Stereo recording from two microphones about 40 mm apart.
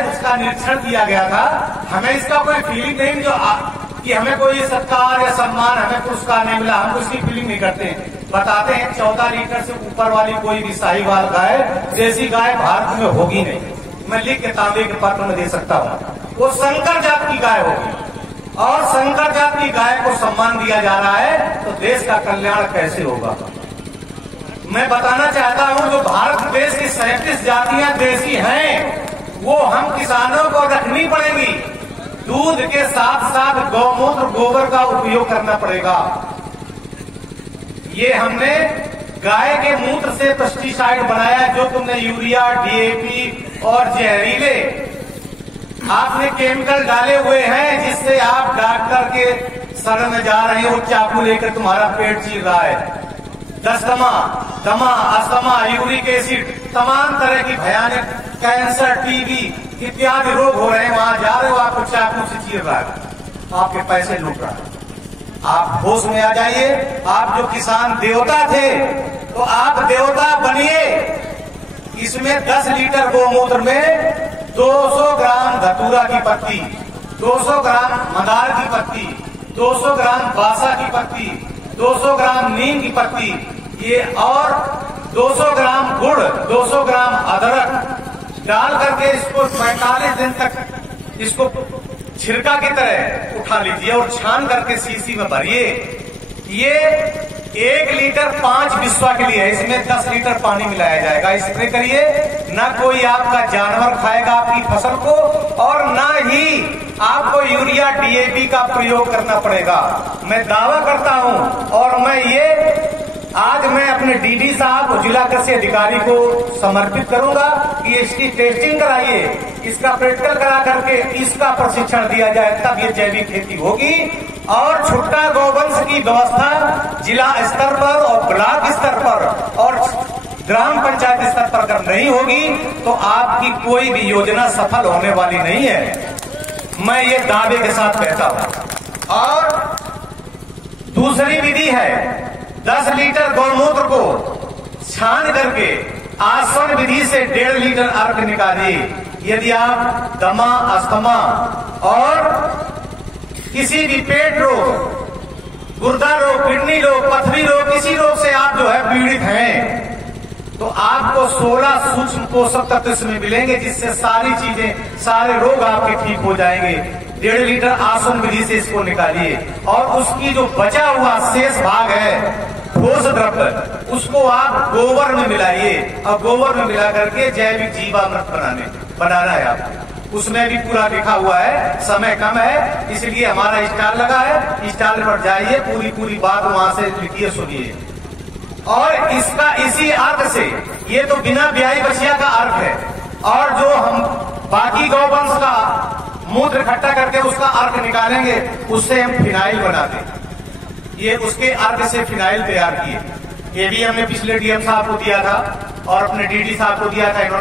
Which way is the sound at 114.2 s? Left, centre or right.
Right.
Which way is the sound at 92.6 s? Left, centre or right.
Centre.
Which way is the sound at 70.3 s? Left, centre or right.
Centre.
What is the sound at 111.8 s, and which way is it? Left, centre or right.
A man's voice, right.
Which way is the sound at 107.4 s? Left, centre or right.
Centre.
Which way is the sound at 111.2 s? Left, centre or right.
Right.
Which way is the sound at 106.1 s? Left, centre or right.
Centre.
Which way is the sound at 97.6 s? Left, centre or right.
Centre.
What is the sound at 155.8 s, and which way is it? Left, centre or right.
A man's voice, centre.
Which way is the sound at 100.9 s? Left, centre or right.
Centre.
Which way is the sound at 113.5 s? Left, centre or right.
Right.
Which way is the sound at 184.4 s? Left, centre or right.
Centre.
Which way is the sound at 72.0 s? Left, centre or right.
Centre.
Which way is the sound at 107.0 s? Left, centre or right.
Right.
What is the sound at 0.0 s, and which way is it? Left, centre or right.
Speech, centre.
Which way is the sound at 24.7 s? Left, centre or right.
Centre.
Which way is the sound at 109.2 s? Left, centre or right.
Right.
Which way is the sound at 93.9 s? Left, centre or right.
Left.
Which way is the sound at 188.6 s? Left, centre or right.
Centre.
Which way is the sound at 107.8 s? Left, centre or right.
Right.